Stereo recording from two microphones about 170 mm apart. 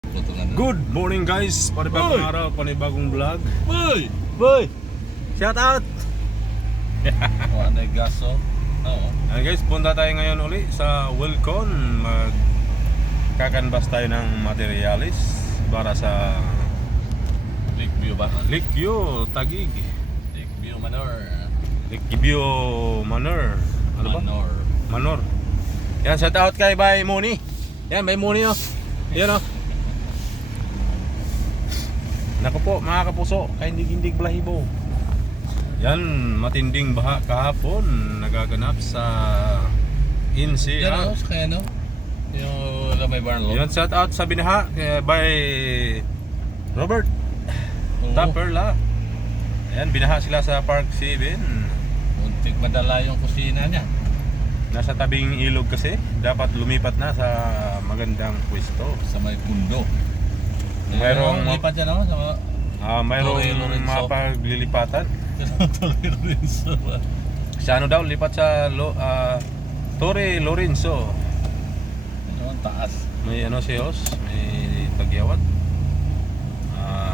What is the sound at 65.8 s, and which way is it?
Speech, 60° right (ahead or behind).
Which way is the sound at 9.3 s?
10° right (ahead or behind).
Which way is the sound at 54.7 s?
10° right (ahead or behind).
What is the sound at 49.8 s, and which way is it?
Speech, 5° right (ahead or behind).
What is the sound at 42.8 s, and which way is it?
Speech, 55° right (ahead or behind).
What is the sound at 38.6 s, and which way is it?
Speech, centre (ahead or behind).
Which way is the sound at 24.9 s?
5° right (ahead or behind).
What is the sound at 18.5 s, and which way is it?
Speech, 10° right (ahead or behind).